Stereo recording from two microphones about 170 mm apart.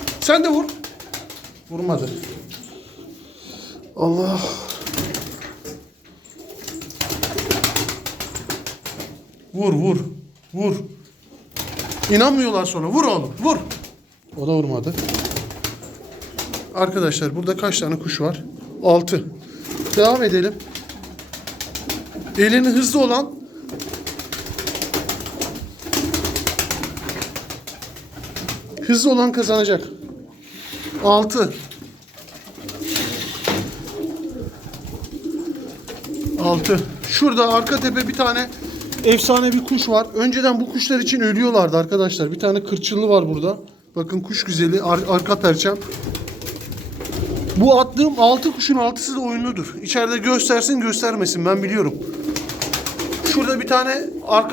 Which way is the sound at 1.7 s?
10° right (ahead or behind).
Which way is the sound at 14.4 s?
35° right (ahead or behind).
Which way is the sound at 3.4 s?
30° right (ahead or behind).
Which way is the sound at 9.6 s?
15° right (ahead or behind).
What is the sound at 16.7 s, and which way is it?
A man's voice, 10° right (ahead or behind).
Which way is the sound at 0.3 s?
Centre (ahead or behind).